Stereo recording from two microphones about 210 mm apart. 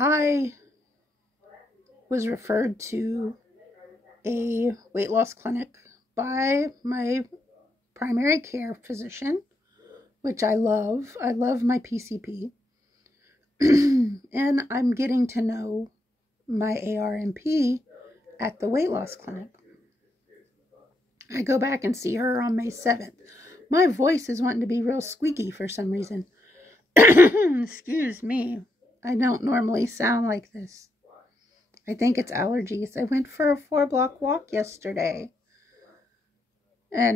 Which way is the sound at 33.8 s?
15° right (ahead or behind).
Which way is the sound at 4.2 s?
10° right (ahead or behind).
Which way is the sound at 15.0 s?
10° right (ahead or behind).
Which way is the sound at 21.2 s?
15° right (ahead or behind).